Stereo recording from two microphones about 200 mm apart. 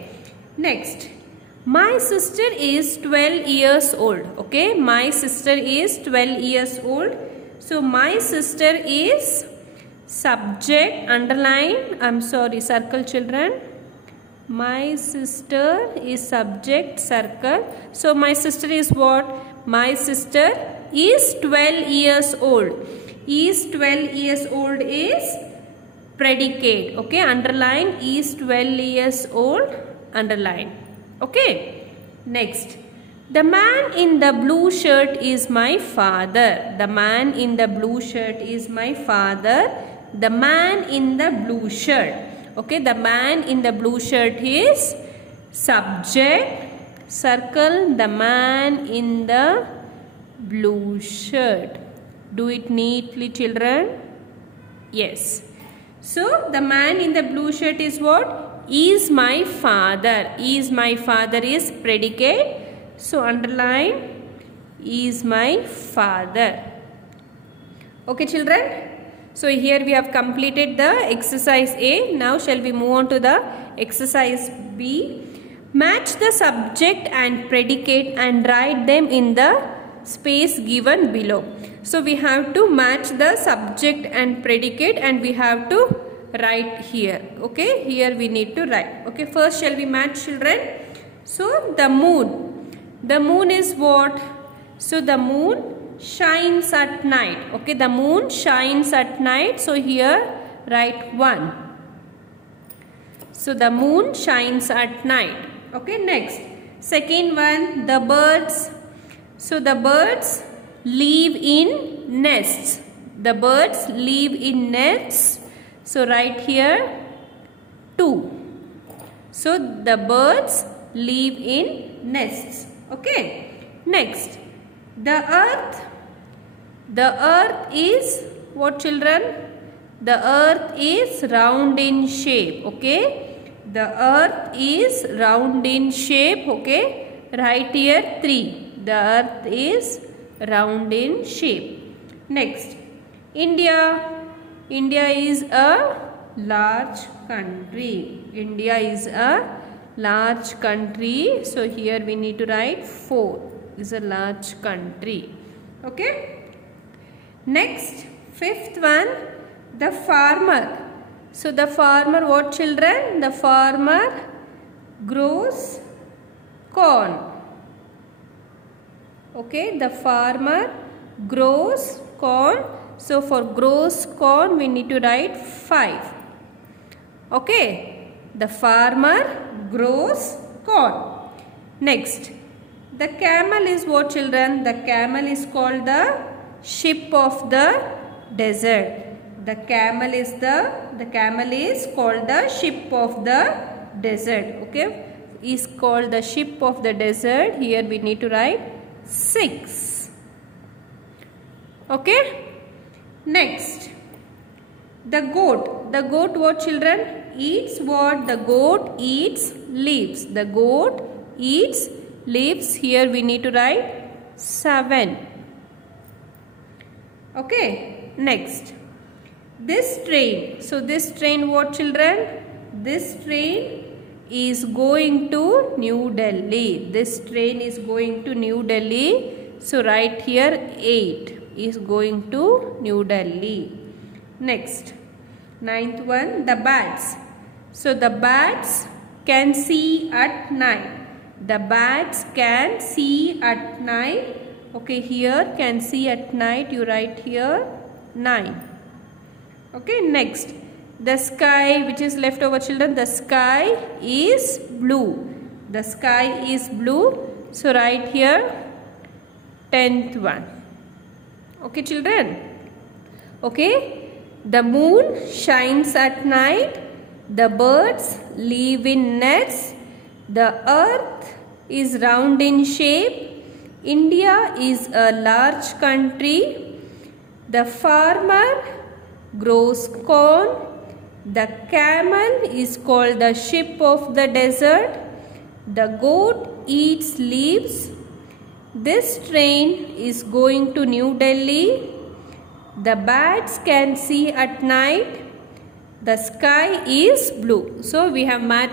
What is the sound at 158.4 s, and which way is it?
A woman's voice, 55° right (ahead or behind).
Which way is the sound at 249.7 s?
55° right (ahead or behind).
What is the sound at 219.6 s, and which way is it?
A woman's voice, 55° right (ahead or behind).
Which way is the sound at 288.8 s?
50° right (ahead or behind).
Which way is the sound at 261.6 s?
55° right (ahead or behind).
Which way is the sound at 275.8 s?
50° right (ahead or behind).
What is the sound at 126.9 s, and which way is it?
A woman's voice, 60° right (ahead or behind).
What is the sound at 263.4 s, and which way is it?
A woman's voice, 50° right (ahead or behind).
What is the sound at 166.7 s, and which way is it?
A woman's voice, 55° right (ahead or behind).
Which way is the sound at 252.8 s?
60° right (ahead or behind).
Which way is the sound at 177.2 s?
55° right (ahead or behind).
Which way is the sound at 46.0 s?
55° right (ahead or behind).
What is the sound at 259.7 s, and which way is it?
A woman's voice, 60° right (ahead or behind).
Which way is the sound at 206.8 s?
55° right (ahead or behind).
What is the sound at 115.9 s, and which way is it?
A woman's voice, 55° right (ahead or behind).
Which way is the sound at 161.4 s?
60° right (ahead or behind).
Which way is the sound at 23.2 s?
60° right (ahead or behind).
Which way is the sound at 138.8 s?
55° right (ahead or behind).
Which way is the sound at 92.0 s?
60° right (ahead or behind).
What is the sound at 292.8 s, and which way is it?
A woman's voice, 50° right (ahead or behind).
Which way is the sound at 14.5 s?
55° right (ahead or behind).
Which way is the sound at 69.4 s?
55° right (ahead or behind).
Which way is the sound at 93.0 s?
60° right (ahead or behind).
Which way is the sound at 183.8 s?
55° right (ahead or behind).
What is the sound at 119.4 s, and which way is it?
A woman's voice, 60° right (ahead or behind).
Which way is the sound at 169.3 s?
45° right (ahead or behind).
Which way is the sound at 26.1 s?
60° right (ahead or behind).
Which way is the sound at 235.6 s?
55° right (ahead or behind).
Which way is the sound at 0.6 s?
55° right (ahead or behind).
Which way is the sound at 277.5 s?
50° right (ahead or behind).